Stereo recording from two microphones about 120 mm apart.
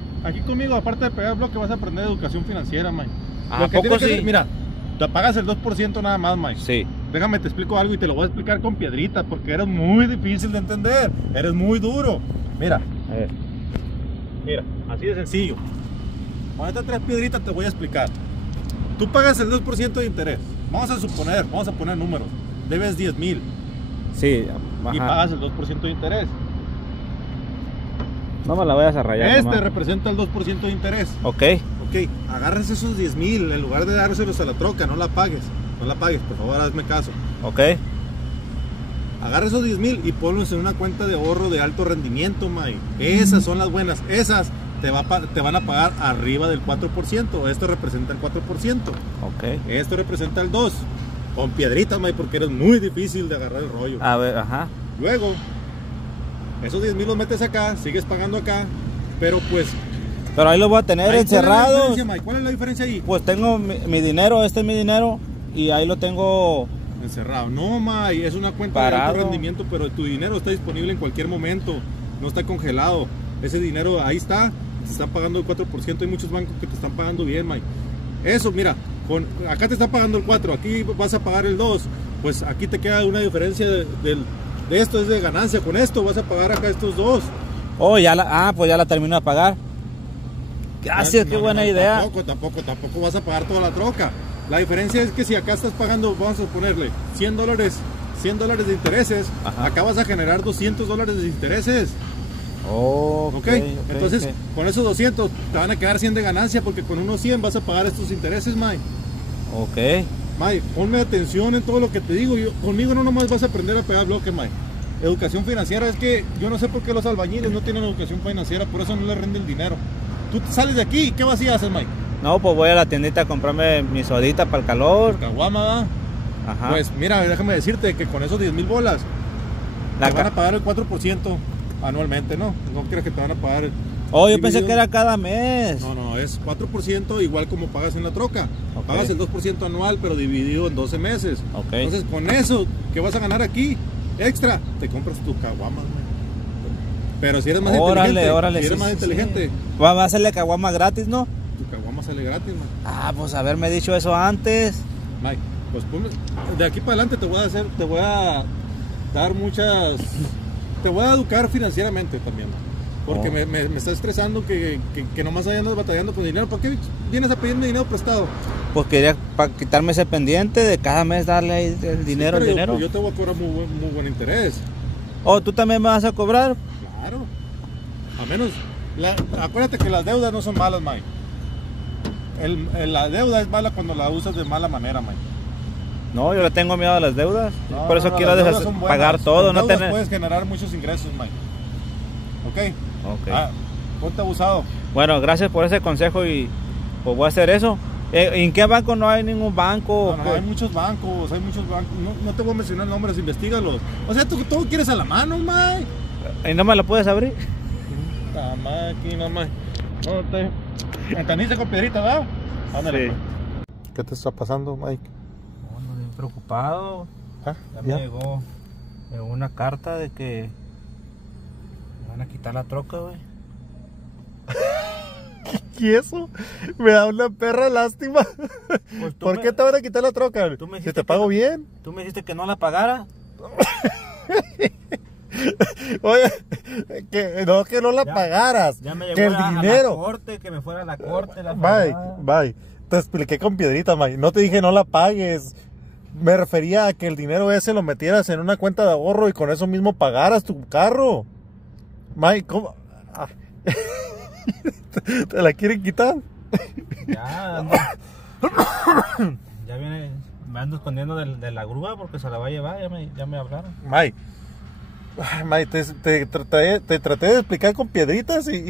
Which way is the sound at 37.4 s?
15° right (ahead or behind).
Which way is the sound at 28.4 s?
35° right (ahead or behind).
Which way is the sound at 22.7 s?
65° right (ahead or behind).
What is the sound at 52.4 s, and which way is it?
Speech, 45° right (ahead or behind).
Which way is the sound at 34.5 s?
40° right (ahead or behind).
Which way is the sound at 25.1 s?
60° right (ahead or behind).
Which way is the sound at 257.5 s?
Centre (ahead or behind).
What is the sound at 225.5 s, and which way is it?
Speech, 10° right (ahead or behind).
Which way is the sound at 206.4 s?
20° right (ahead or behind).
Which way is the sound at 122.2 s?
25° right (ahead or behind).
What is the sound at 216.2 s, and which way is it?
A man's voice, 25° right (ahead or behind).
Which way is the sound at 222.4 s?
15° right (ahead or behind).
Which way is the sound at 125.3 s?
50° right (ahead or behind).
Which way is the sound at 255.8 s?
20° right (ahead or behind).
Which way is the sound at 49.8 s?
55° right (ahead or behind).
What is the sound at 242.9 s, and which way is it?
Speech, 20° right (ahead or behind).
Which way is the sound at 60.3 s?
30° right (ahead or behind).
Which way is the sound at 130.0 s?
30° right (ahead or behind).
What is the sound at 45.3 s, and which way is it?
Speech, 40° right (ahead or behind).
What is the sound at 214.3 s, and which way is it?
A man's voice, 20° right (ahead or behind).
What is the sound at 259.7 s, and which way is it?
A man's voice, 20° right (ahead or behind).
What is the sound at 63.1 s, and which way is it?
Speech, 25° right (ahead or behind).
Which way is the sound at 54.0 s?
25° right (ahead or behind).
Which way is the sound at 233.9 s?
30° right (ahead or behind).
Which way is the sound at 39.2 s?
35° right (ahead or behind).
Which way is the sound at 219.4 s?
20° right (ahead or behind).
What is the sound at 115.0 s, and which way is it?
Speech, 40° right (ahead or behind).